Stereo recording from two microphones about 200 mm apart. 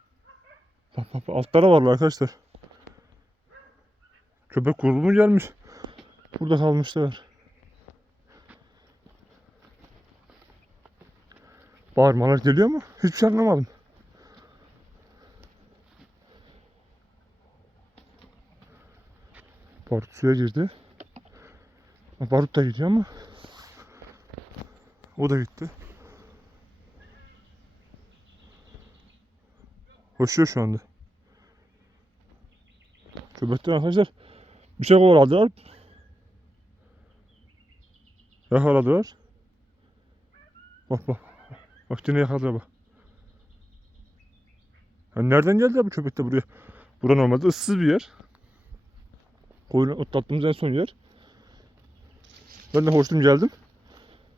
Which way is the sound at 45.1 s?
10° right (ahead or behind).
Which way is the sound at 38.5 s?
5° right (ahead or behind).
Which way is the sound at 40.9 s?
10° right (ahead or behind).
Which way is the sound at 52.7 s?
15° right (ahead or behind).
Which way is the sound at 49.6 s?
20° right (ahead or behind).